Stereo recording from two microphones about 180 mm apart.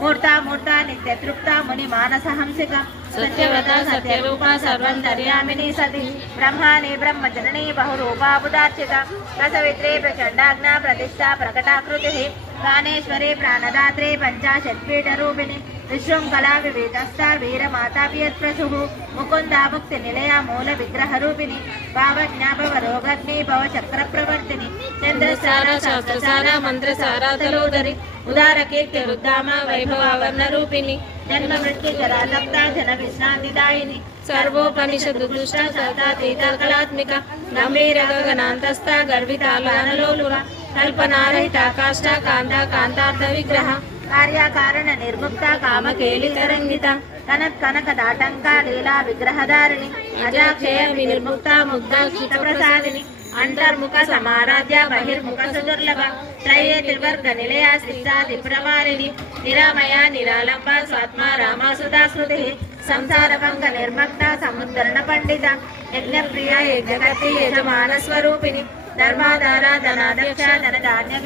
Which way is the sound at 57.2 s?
75° right (ahead or behind).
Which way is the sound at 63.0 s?
10° right (ahead or behind).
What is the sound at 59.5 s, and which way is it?
A woman's voice, 75° right (ahead or behind).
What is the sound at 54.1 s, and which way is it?
A woman's voice, 15° right (ahead or behind).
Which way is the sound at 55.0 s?
80° right.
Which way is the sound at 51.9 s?
20° right (ahead or behind).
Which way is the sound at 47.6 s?
Centre (ahead or behind).